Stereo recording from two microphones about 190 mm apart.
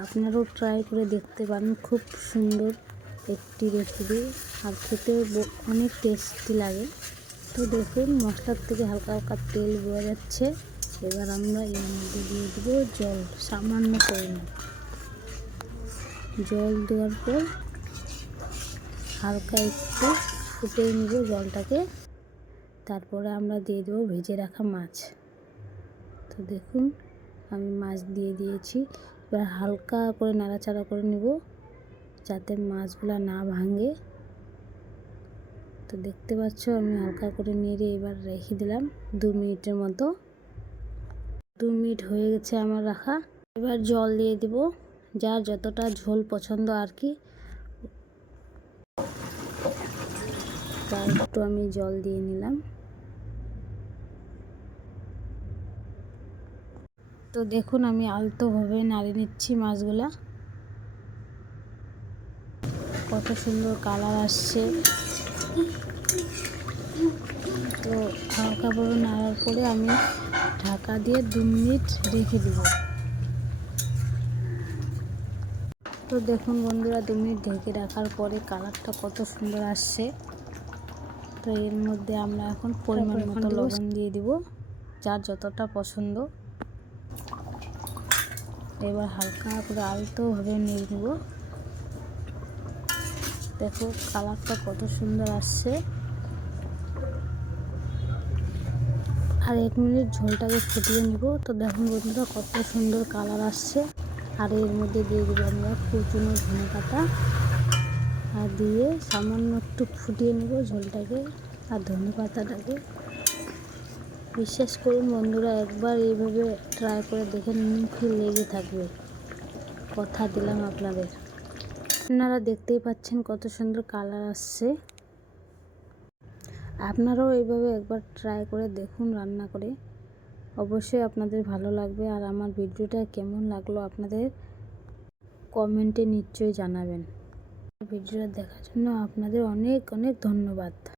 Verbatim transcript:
আপনারাও ট্রাই করে দেখতে পারেন, খুব সুন্দর একটি রেসিপি আর খেতে অনেক টেস্টি লাগে। তো দেখুন মশলার থেকে হালকা হালকা তেল বেরিয়ে যাচ্ছে। এবার আমরা এর মধ্যে দিয়ে দেবো জল, সামান্য পরিমাণ জল দেওয়ার পর হালকা একটু ফুটিয়ে নেব জলটাকে। তারপরে আমরা দিয়ে দেবো ভেজে রাখা মাছ। তো দেখুন আমি মাছ দিয়ে দিয়েছি। এবার হালকা করে নাড়াচাড়া করে নেব যাতে মাছগুলো না ভাঙে। তো দেখতে পাচ্ছ আমি হালকা করে নেড়ে এবার রেখে দিলাম দু মিনিটের মতো। দু মিনিট হয়ে গেছে আমার রাখা। এবার জল দিয়ে দেব, যার যতটা ঝোল পছন্দ আর কি, তার একটু আমি জল দিয়ে নিলাম। তো দেখুন আমি আলতোভাবে নাড়িয়ে নিচ্ছি মাছগুলা। কত সুন্দর কালার আসছে। তো হালকা করে নাড়ার পরে আমি ঢাকা দিয়ে দু মিনিট রেখে দেব। তো দেখুন বন্ধুরা দু মিনিট ঢেকে রাখার পরে কালারটা কত সুন্দর আসছে। তো এর মধ্যে আমরা এখন পরিমাণ মতো লবণ দিয়ে দিব, যার যতটা পছন্দ। এবার হালকা করে আলতোভাবে নিয়ে নেব। দেখো কালারটা কত সুন্দর আসছে। আর এক মিনিট ঝোলটাকে ফুটিয়ে নিব। তো দেখুন বন্ধুরা কত সুন্দর কালার আসছে। আর এর মধ্যে দিয়ে দেবো আমরা কুচনো ধনে পাতা, আর দিয়ে সামান্য একটু ফুটিয়ে নেব ঝোলটাকে আর ধনে পাতাটাকে। বিশ্বাস করুন বন্ধুরা একবার এইভাবে ট্রাই করে দেখেন, মুখে লেগে থাকবে, কথা দিলাম আপনাদের। আপনারা দেখতেই পাচ্ছেন কত সুন্দর কালার আসছে। আপনারাও এইভাবে একবার ট্রাই করে দেখুন রান্না করে, অবশ্যই আপনাদের ভালো লাগবে। আর আমার ভিডিওটা কেমন লাগলো আপনাদের কমেন্টে নিশ্চয়ই জানাবেন। ভিডিওটা দেখার জন্য আপনাদের অনেক অনেক ধন্যবাদ।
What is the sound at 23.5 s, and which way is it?
A woman's voice, 20° right (ahead or behind).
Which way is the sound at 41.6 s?
15° right (ahead or behind).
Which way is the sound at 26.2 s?
15° right (ahead or behind).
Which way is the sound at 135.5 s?
15° right (ahead or behind).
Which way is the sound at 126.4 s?
15° right (ahead or behind).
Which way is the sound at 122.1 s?
20° right (ahead or behind).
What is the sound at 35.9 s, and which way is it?
Speech, 15° right (ahead or behind).